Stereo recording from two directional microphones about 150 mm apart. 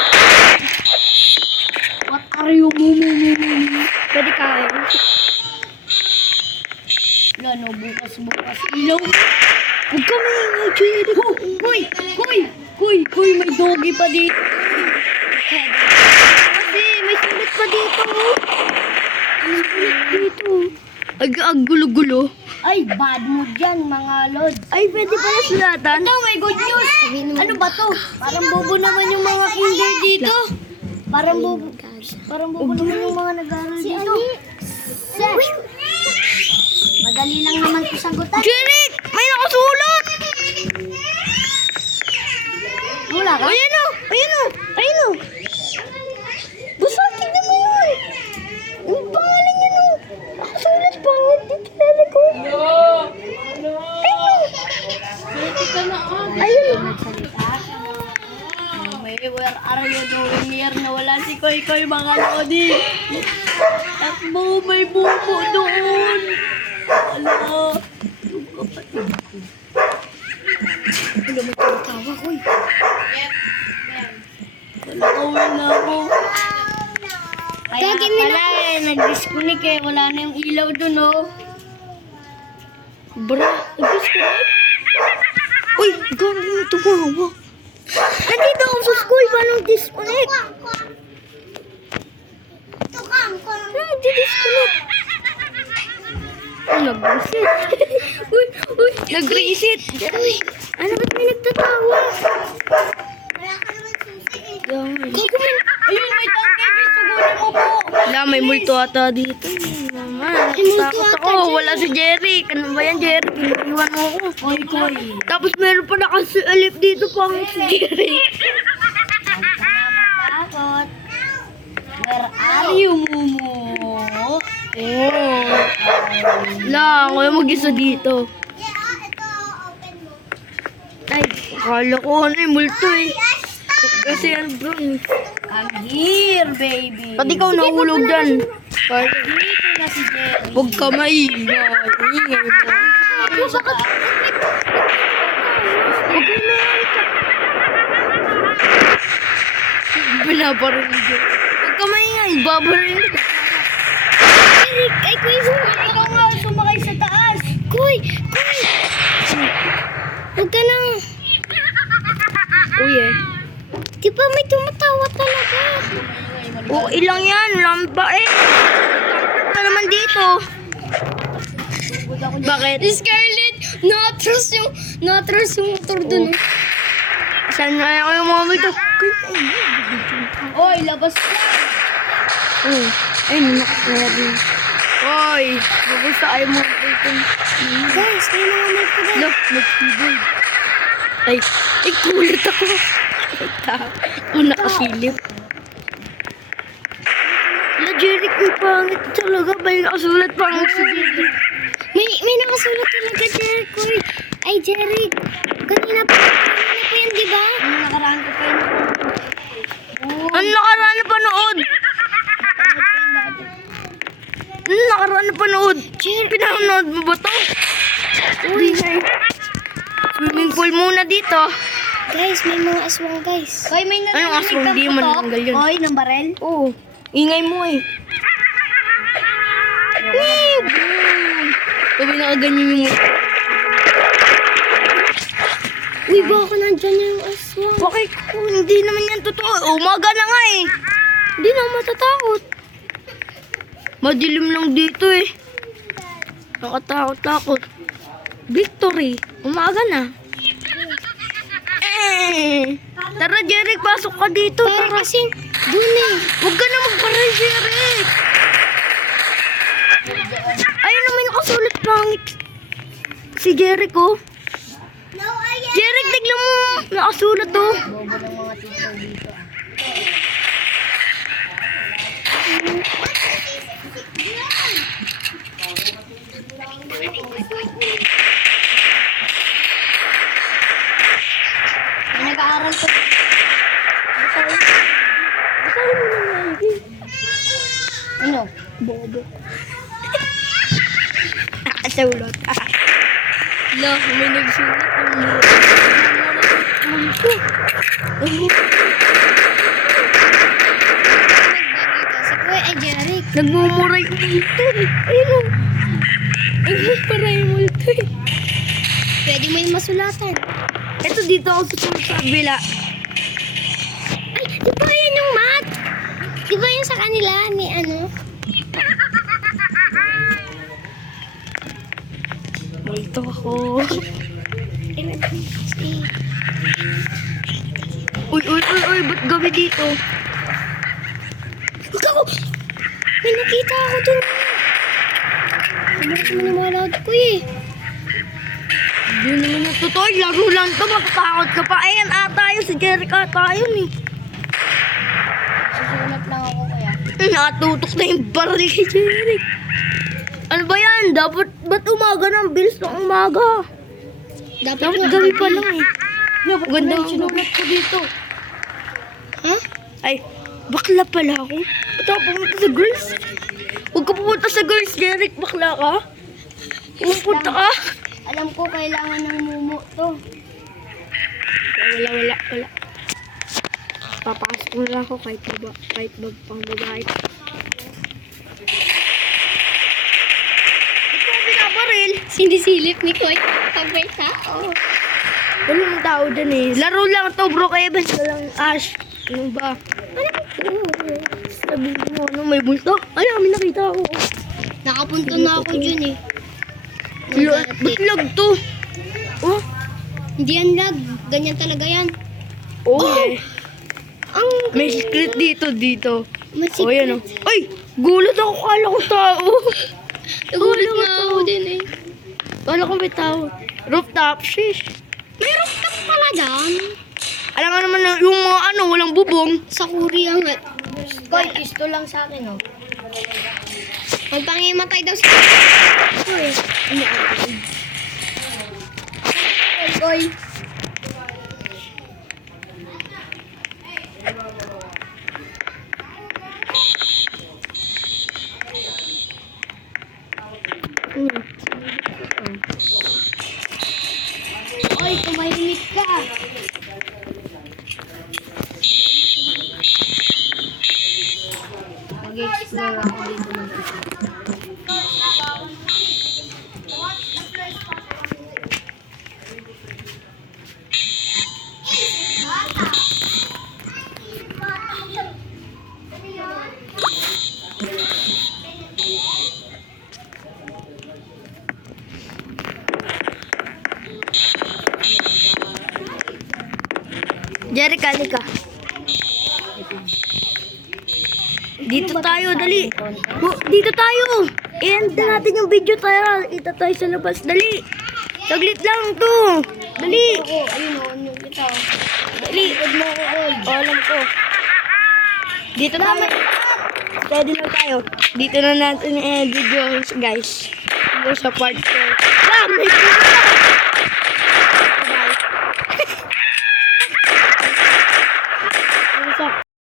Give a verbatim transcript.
What are you mumumumum? Pwede kain. Wala no, bukas bukas. Ilaw. Huwag ka maingay, Jerry. Hoy! Hoy! Hoy! Hoy! May doggy pa dito. Kasi may sulit pa dito. May sulit dito. Ag-ag gulo-gulo. Ay, bad mood yan, mga lods. Ay, pwede pala sulatan. Ito, may good news. Ano ba to? Parang bobo naman yung mga kinder dito. Parang bobo. Parang bobo naman yung mga nag-aaral dito. Madali lang naman ito sagutan. Jerry! May nakasulat! Wala ka? Ayan o! Ayan o! Ayan o! Basta, tignan mo yun! Yung pangalan niya no! Nakasulat pa! Hindi kilala ko! Ano? Ano? Ayun o! Ayun o! May where are you doing here na wala si Koy Koy mga lodi? Takbo! May bubo doon! Ano? Ano mo tawa ko eh? Wala ko, wala ko. Kaya pala eh, nag-disconnect eh. Wala na yung ilaw dun oh. Bra, nag-disconnect? Uy, gano'n na tumawa. Nandito ako sa school, paano disconnect? Nag-disconnect. Nag-reset. Uy, uy, nag-reset. Uy, ano ba't may nagtatawa? Wala ka naman susi eh. Gagawin. Ayun, may tangke. Sugunin mo po. Wala, may multo ata dito. Naman. Takot ako. Wala si Jerry. Ano ba yan, Jerry? Iwan mo ako. Koy, koy. Tapos meron pa nakasalip dito pang si Jerry. Takot. Where are you, Mumu? Oh. Lang, ako yung mag-isa dito. Yeah, ito, open mo. Ay, akala ko ano yung multo eh. Kasi yan bro. I'm here, baby. Pati ikaw nahulog dyan. Pati dito na si Jerry. Huwag ka maingay. Ingay mo. Huwag ka maingay. Binabarin niyo. Huwag ka maingay. Babarin niyo. Ay, Kuy, ikaw nga sumakay sa taas. Kuy, Kuy. Huwag ka nang. Uy eh. Di ba may tumatawa talaga? Oo, ilang yan. Lamba eh. Comfort na naman dito. Bakit? Scarlett, na-atras yung, na-atras yung motor dun. Saan na ako yung mga multo? Oy, labas ka. Oh, ayun, nakakari. Oy, labas ka ayaw mga multo. Guys, kayo mga multo dun. Look, nag-keyboard. Ay, ay, kulit ako. Ako nakasilip. Na Jerry, may pangit talaga. May nakasulat pangit sa Jerry. May, may nakasulat talaga, Jerry. Kuy. Ay, Jerry. Kanina pa. Kanina pa yan, di ba? Ang nakaraan ko pa yun. Oh. Ang nakaraan na panood. Ang nakaraan na panood. Jerry. Pinanood mo ba ito? Uy. Swimming pool muna dito. Guys, may mga aswang, guys. Koy, may narinig kang aswang? Di man tanggal yun. Koy, ng barel? Oo. Ingay mo eh. Sabi nakaganyan yung mga. Uy, baka nandyan yung aswang. Bakit? Oh, hindi naman yan totoo. Umaga na nga eh. Hindi na matatakot. Madilim lang dito eh. Nakatakot-takot. Victory. Umaga na. Tara, Jerry, pasok ka dito. Tara, kasi dun eh. Huwag ka na magparal, Jerry. Ayun naman nakasulat pangit. Si Jericho. No, Jericho, tignan mo. Nakasulat to. Bobo ng mga teacher dito. Ay, nag-aaral ko. Ano? Bobo. Nakasulat. Lo, may nagsulat ng multo. Si Kuya ay Jeric. Nagmumuray yung multo. Ayun o. Nagmumuray yung multo eh. Pwede mo yung masulatan. Ito dito ako susunod sa kabila. Ay, di ba yan yung mat? Di ba yung sa kanila ni ano? Multo ako. Uy, uy, uy, uy, ba't gabi dito? Huwag ako! May nakita ako dun. Ano ko maniwala ko eh. Hindi naman yung totoo. Laro lang ito. Matatakot ka pa. Ayan, ata yun. Si Jericho ata yun eh. Susunod lang ako kaya. Natutok na yung baril kay Jericho. Ano ba yan? Dapat, ba't umaga ng bilis ng umaga? Dapat, Dapat gabi pa lang eh. No, ganda ang sinulat ko dito. Ha? Huh? Ay, bakla pala ako. Ba't ako pumunta sa girls? Huwag ka pumunta sa girls, Jericho. Bakla ka? Pumunta ka? Alam ko, kailangan ng mumu to. Wala, wala, wala. Papasok mo lang ako kahit baba, kahit bag pang babae. Sinisilip ni Koy. Pabay tao. Walang tao dyan eh. Laro lang to bro. Kaya ba lang Ash? Ano ba? Ano? Sabihin mo ano may bulto? Ay, may nakita ako. Nakapunto na ako dyan eh. Ba't lag to? Oh? Hindi yan lag. Ganyan talaga yan. Oh, oh eh. Ang may secret dito dito. May secret. Oh yan oh. Ay! Gulat ako. Kala ko tao. Gulat nga ako din eh. Kala ko may tao. Rooftop, shish. May rooftop pala dyan. Alam nga naman na yung mga ano, walang bubong. Sa Korea nga. Koy, isto lang sa akin, oh. Magpangimatay daw sa Koy. Koy, Koy. Oy, tumahimik ka. Mag-explore ako dito. Jericho, halika. Dito tayo, dali. Oh, dito tayo. I-end na natin yung video tayo. Kita tayo sa labas, dali. Saglit lang to. Dali. Ayun o, ano kita. Dali. Huwag mo ako, Old. O, alam ko. Dito naman. Ready na tayo. Dito na natin yung video, guys. Dito sa part four. Ah, may video.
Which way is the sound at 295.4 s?
35° right (ahead or behind).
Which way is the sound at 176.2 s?
15° right (ahead or behind).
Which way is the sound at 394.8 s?
60° right (ahead or behind).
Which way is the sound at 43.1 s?
30° left (ahead or behind).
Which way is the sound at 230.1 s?
5° right (ahead or behind).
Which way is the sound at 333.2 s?
45° right (ahead or behind).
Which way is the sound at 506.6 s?
20° right (ahead or behind).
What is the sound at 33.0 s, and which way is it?
Speech, 30° left (ahead or behind).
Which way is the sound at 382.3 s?
55° right (ahead or behind).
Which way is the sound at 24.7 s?
30° right (ahead or behind).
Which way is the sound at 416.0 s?
55° right (ahead or behind).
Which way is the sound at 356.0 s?
20° right (ahead or behind).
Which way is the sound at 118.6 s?
20° right (ahead or behind).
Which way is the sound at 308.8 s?
90° right.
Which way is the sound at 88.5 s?
15° right (ahead or behind).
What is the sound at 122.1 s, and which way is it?
A child's voice, 45° left (ahead or behind).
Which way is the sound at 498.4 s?
5° right (ahead or behind).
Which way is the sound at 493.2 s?
15° right (ahead or behind).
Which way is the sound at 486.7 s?
5° left (ahead or behind).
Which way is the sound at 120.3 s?
45° left (ahead or behind).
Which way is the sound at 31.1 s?
35° left (ahead or behind).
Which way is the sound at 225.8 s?
80° left.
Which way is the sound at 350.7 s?
10° left (ahead or behind).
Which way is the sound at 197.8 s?
5° right (ahead or behind).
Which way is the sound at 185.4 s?
10° right (ahead or behind).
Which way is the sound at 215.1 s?
25° right (ahead or behind).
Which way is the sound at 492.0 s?
5° right (ahead or behind).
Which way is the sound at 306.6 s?
Centre (ahead or behind).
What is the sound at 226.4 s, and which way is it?
Speech, 5° left (ahead or behind).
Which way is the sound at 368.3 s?
25° right (ahead or behind).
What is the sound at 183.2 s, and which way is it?
Speech, 15° right (ahead or behind).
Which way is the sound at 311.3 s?
30° right (ahead or behind).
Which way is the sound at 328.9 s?
15° right (ahead or behind).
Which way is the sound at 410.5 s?
60° right (ahead or behind).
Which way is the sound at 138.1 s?
5° right (ahead or behind).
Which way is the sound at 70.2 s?
25° right (ahead or behind).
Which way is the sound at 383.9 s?
90° right.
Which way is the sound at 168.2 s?
15° right (ahead or behind).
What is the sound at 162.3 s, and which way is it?
Baby laughter, 25° right (ahead or behind).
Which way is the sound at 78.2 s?
55° left (ahead or behind).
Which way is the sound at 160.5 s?
60° right (ahead or behind).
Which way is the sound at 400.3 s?
50° right (ahead or behind).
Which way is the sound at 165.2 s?
10° right (ahead or behind).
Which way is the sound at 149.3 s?
25° right (ahead or behind).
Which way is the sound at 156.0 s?
50° left (ahead or behind).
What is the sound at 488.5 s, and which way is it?
Speech, 10° right (ahead or behind).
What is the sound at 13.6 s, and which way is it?
A child's voice, 50° left (ahead or behind).